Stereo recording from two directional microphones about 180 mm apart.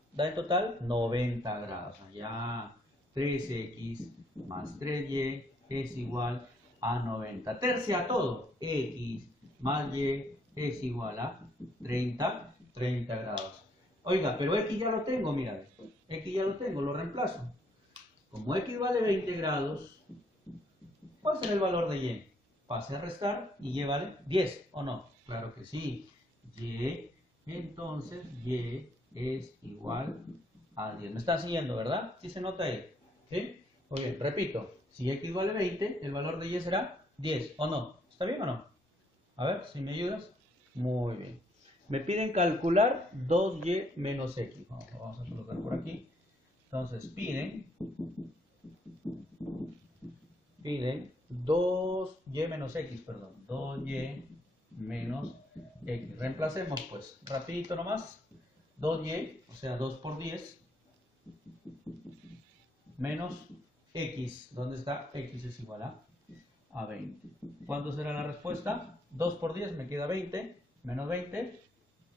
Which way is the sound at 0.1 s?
25° right (ahead or behind).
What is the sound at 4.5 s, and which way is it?
Speech, 20° right (ahead or behind).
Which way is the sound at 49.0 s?
15° left (ahead or behind).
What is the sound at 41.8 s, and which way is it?
Speech, 35° right (ahead or behind).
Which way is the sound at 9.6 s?
20° right (ahead or behind).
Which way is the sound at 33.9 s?
30° right (ahead or behind).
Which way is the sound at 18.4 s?
20° right (ahead or behind).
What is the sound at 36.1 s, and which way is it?
Speech, 25° right (ahead or behind).